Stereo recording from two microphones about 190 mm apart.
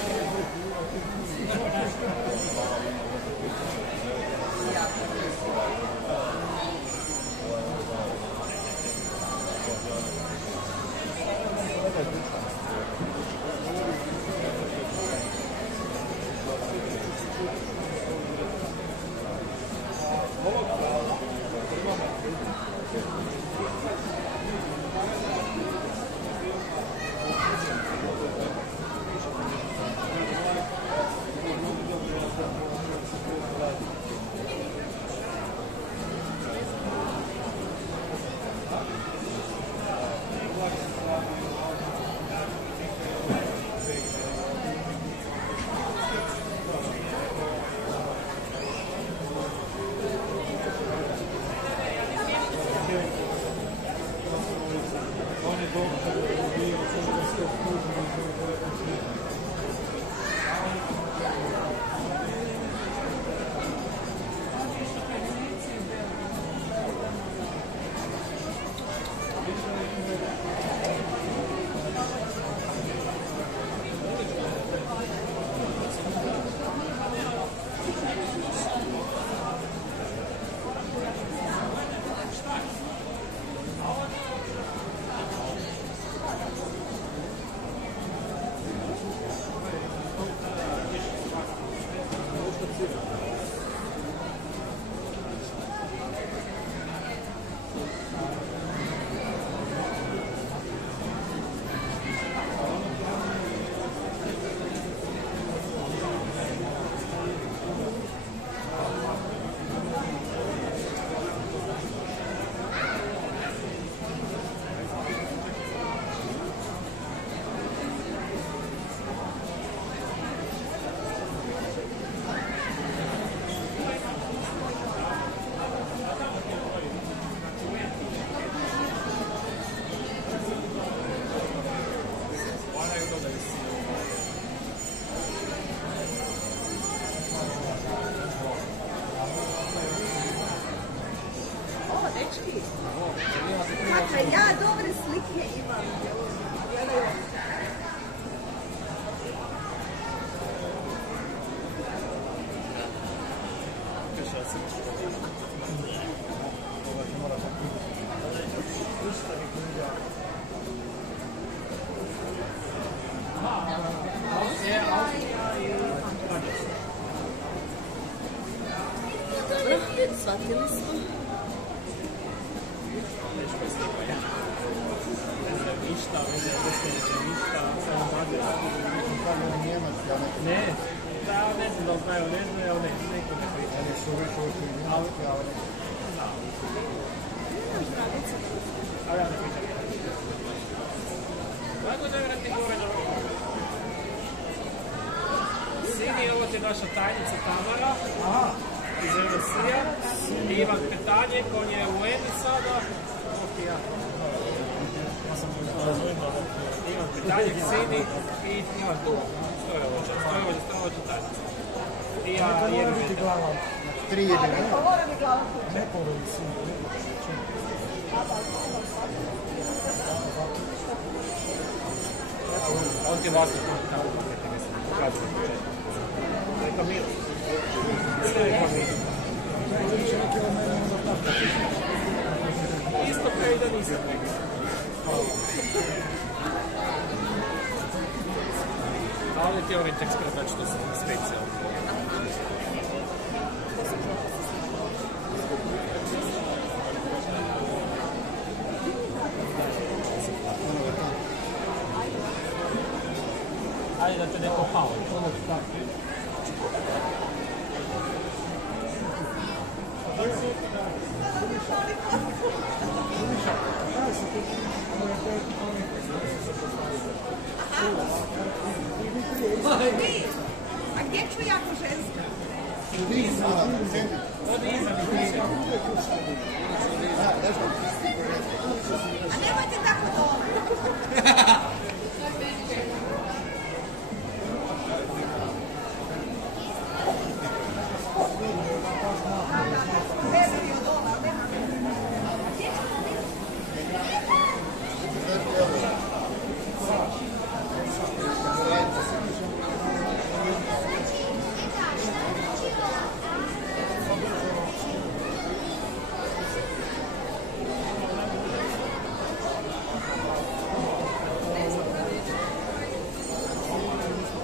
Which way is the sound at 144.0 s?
65° left (ahead or behind).